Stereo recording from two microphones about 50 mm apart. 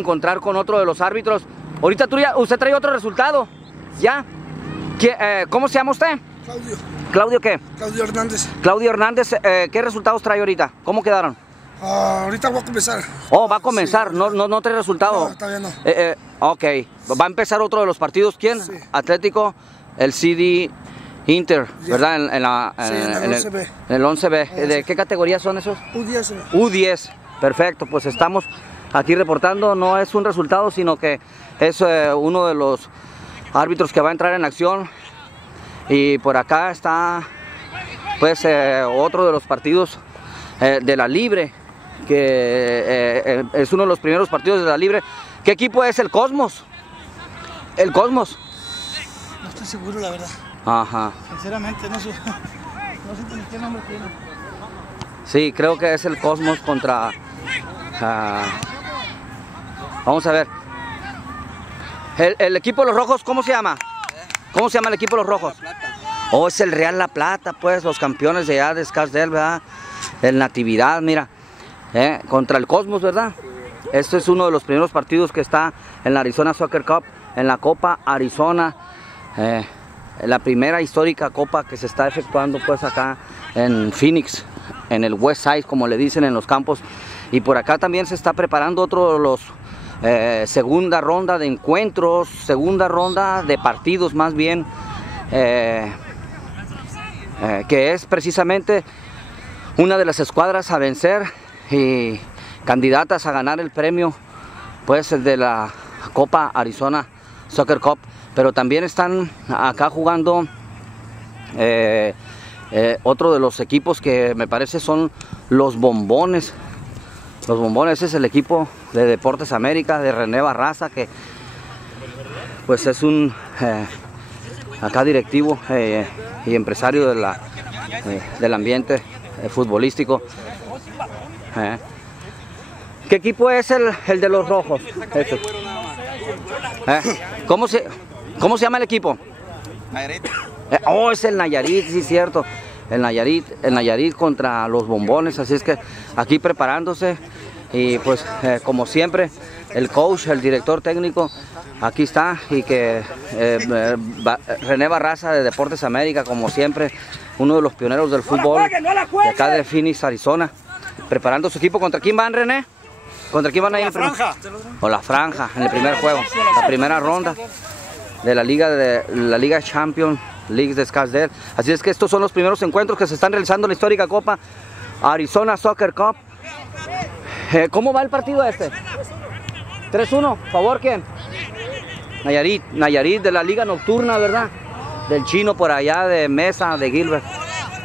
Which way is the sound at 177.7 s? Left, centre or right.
Right.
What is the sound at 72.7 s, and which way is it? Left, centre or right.
A man's voice, right.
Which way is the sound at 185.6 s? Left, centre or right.
Centre.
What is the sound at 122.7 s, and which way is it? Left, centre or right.
Speech, left.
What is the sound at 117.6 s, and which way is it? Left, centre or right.
Speech, centre.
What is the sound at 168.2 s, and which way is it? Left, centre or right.
Speech, centre.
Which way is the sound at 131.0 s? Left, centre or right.
Centre.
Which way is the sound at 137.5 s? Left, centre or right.
Centre.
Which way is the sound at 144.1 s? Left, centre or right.
Left.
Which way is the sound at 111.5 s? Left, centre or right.
Centre.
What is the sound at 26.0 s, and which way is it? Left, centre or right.
Speech, right.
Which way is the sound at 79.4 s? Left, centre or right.
Right.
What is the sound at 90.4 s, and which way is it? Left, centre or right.
Speech, left.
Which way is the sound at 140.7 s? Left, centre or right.
Centre.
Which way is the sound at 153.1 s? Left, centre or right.
Centre.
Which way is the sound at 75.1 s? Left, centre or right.
Left.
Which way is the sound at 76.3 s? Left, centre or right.
Left.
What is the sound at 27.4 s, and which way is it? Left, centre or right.
Speech, left.